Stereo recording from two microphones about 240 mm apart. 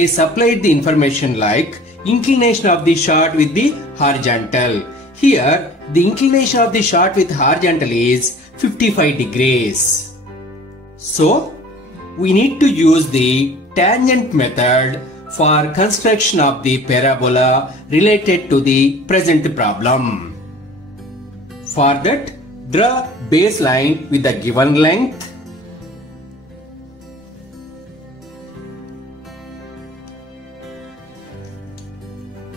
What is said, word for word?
I supplied the information like inclination of the shot with the horizontal. Here, the inclination of the shot with horizontal is fifty-five degrees. So, we need to use the tangent method for construction of the parabola related to the present problem. For that, draw baseline with the given length.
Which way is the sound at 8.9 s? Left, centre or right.
Left.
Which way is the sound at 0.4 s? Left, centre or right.
Left.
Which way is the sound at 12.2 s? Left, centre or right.
Left.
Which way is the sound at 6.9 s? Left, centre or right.
Left.